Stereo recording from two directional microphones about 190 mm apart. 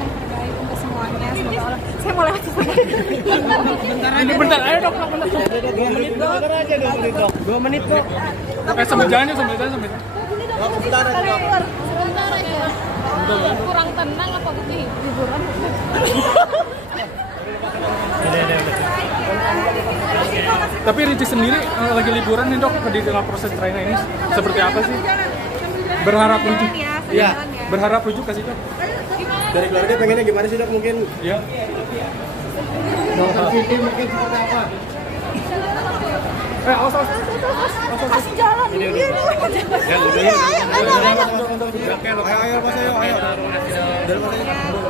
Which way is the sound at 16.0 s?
25° left (ahead or behind).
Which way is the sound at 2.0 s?
10° left (ahead or behind).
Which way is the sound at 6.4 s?
40° right (ahead or behind).